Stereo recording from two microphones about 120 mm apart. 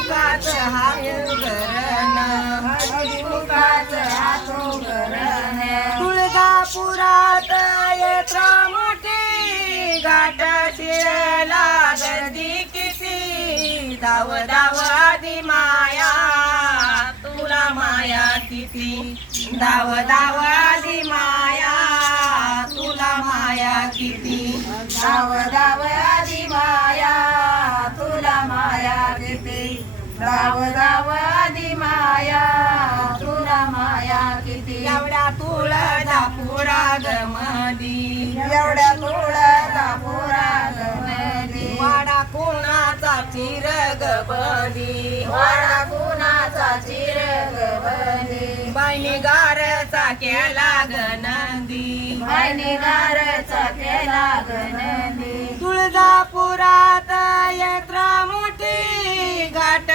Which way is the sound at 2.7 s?
55° right (ahead or behind).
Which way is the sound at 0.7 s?
25° left (ahead or behind).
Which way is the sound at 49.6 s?
25° right (ahead or behind).